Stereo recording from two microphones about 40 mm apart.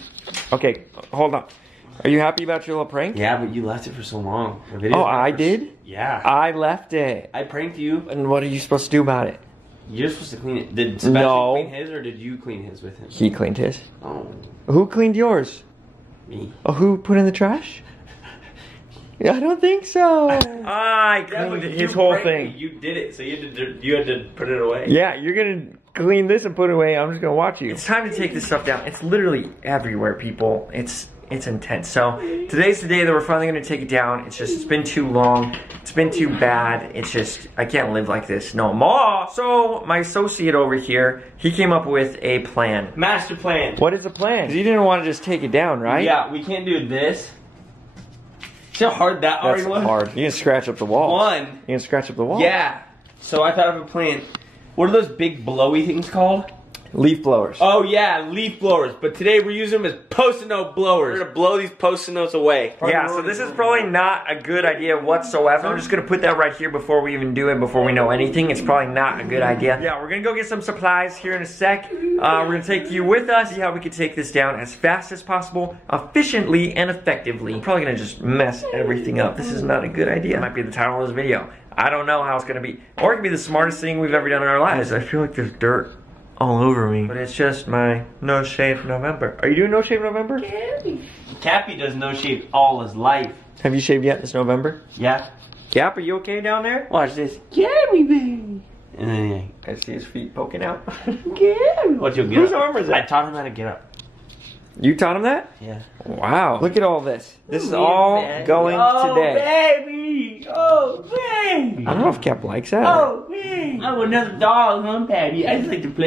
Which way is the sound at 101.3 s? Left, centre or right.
Right.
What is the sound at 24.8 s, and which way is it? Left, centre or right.
Speech, right.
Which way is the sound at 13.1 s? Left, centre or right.
Right.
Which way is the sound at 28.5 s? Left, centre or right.
Left.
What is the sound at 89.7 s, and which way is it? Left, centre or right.
A woman's voice, right.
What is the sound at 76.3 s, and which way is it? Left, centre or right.
Speech, left.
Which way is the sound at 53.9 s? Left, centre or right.
Centre.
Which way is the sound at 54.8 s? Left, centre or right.
Centre.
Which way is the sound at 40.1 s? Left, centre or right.
Right.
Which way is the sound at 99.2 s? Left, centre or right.
Centre.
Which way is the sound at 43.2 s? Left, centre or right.
Right.